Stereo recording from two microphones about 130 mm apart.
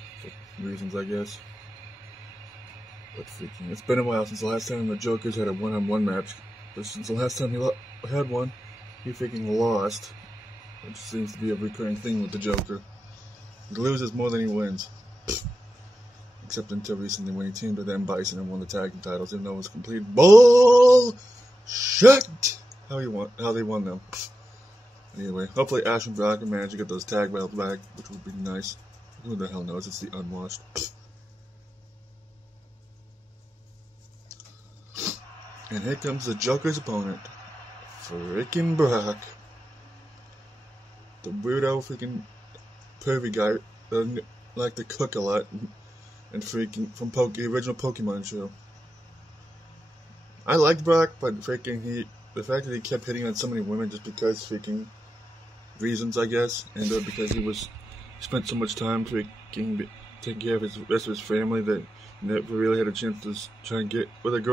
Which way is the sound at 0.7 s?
Centre (ahead or behind).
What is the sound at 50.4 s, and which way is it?
Speech, 20° right (ahead or behind).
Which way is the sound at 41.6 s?
20° right (ahead or behind).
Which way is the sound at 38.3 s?
25° right (ahead or behind).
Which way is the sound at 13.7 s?
25° right (ahead or behind).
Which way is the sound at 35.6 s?
25° right (ahead or behind).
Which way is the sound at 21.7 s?
25° right (ahead or behind).